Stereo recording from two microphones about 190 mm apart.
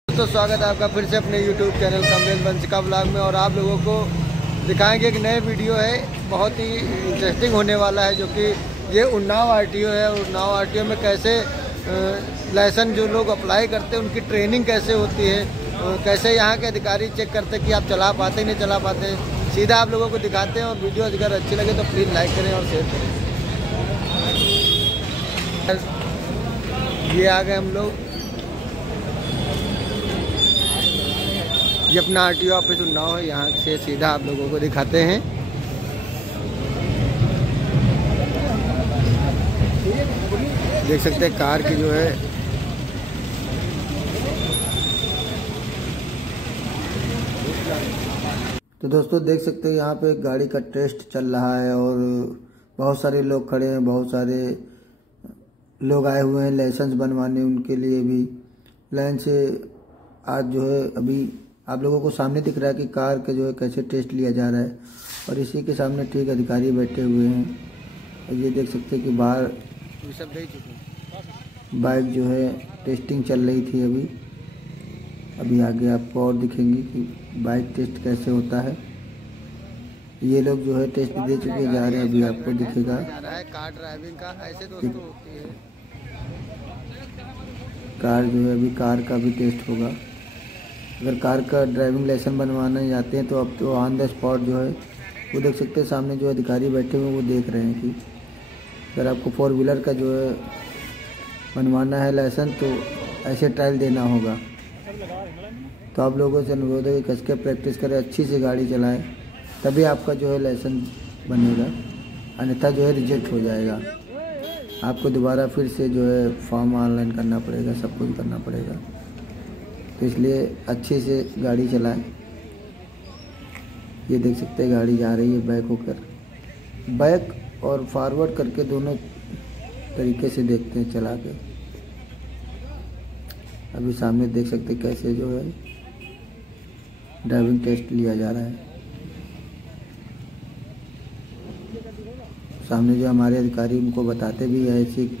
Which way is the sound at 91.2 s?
10° right (ahead or behind).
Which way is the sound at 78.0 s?
10° right (ahead or behind).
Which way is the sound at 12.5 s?
5° left (ahead or behind).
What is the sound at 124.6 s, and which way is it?
A man's voice, 10° right (ahead or behind).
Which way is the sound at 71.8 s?
10° right (ahead or behind).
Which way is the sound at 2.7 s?
5° left (ahead or behind).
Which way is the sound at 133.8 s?
10° right (ahead or behind).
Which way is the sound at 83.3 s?
5° left (ahead or behind).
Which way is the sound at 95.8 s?
10° right (ahead or behind).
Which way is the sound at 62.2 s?
10° right (ahead or behind).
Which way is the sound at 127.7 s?
10° right (ahead or behind).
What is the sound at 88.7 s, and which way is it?
A man's voice, 10° right (ahead or behind).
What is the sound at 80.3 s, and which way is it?
Speech, 10° right (ahead or behind).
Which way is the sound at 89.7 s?
30° right (ahead or behind).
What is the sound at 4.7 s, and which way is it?
Speech, 5° left (ahead or behind).